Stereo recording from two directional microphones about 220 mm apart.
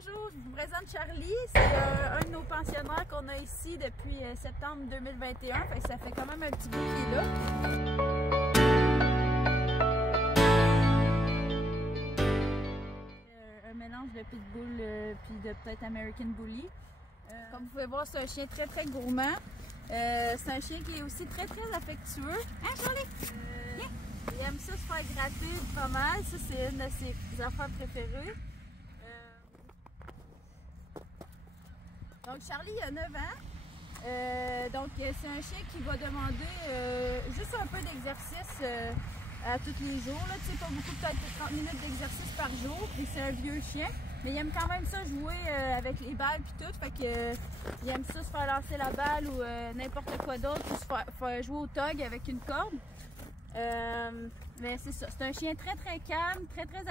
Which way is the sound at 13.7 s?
5° left (ahead or behind).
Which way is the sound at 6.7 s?
Centre (ahead or behind).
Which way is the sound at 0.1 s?
15° left (ahead or behind).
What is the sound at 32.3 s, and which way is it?
Speech, 10° left (ahead or behind).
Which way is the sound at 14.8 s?
10° left (ahead or behind).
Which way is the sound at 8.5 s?
Centre (ahead or behind).